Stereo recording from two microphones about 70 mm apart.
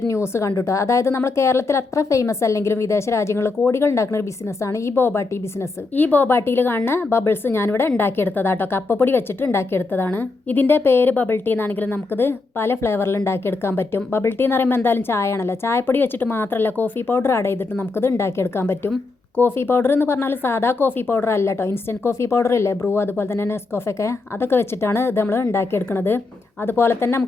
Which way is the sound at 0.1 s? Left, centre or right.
Left.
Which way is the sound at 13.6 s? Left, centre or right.
Left.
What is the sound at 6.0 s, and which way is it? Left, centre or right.
A woman's voice, left.